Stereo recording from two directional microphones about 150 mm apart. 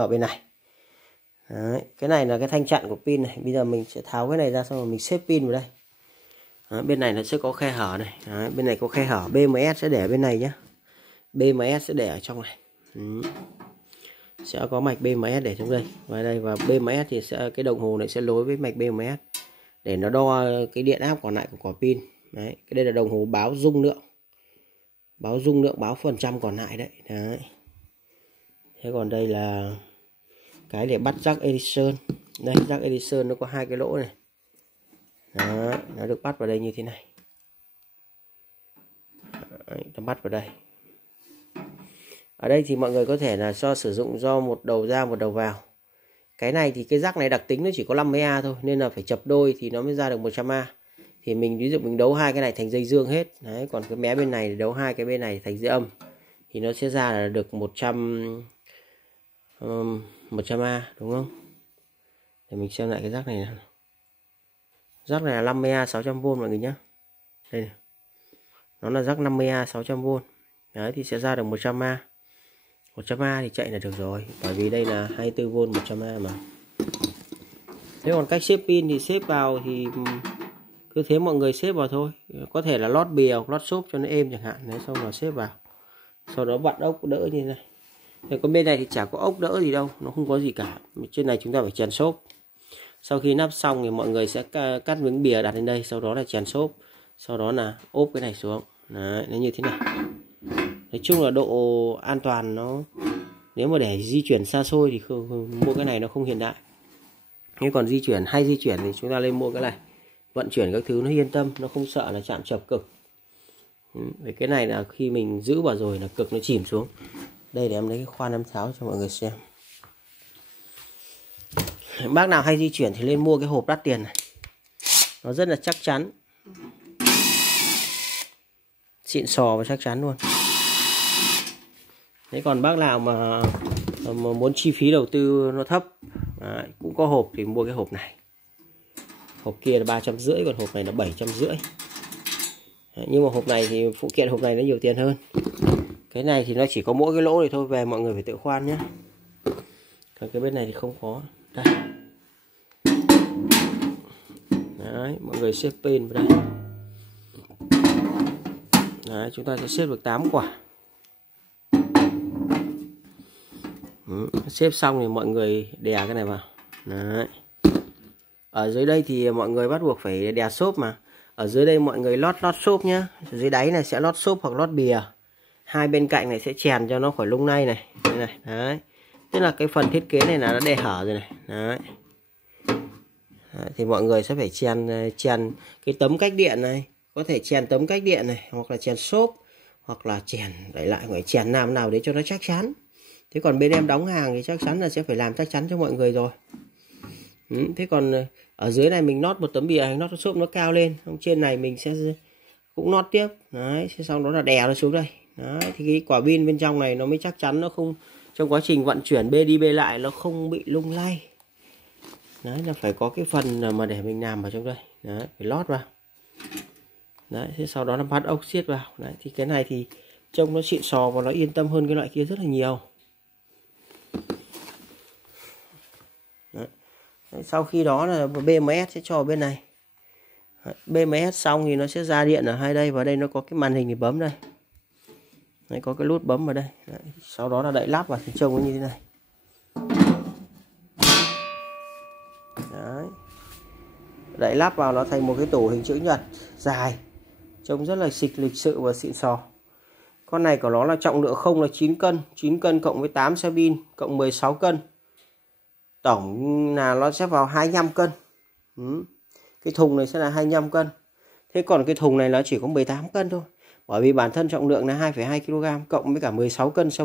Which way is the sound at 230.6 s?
5° right (ahead or behind).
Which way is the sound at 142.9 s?
45° right (ahead or behind).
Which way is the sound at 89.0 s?
25° right (ahead or behind).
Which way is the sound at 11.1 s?
35° right (ahead or behind).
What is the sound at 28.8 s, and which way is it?
Speech, 40° right (ahead or behind).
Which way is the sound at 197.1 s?
80° right.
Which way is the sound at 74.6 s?
30° right (ahead or behind).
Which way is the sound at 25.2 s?
90° right.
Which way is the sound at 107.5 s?
15° right (ahead or behind).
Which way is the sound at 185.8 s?
45° right (ahead or behind).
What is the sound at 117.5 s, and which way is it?
Speech, 25° left (ahead or behind).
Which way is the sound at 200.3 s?
60° right (ahead or behind).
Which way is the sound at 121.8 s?
50° right (ahead or behind).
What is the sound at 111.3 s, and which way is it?
Speech, 35° right (ahead or behind).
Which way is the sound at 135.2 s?
20° right (ahead or behind).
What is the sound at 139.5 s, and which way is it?
Speech, 40° right (ahead or behind).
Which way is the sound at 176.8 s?
10° left (ahead or behind).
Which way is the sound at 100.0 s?
25° right (ahead or behind).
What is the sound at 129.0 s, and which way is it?
Speech, 10° left (ahead or behind).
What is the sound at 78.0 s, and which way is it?
A man's voice, 30° right (ahead or behind).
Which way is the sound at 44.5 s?
20° right (ahead or behind).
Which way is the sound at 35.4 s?
25° right (ahead or behind).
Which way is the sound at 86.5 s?
50° right (ahead or behind).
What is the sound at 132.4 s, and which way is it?
Speech, 55° right (ahead or behind).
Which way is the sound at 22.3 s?
85° right.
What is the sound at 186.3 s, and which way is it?
Speech, 90° right.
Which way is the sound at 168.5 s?
30° right (ahead or behind).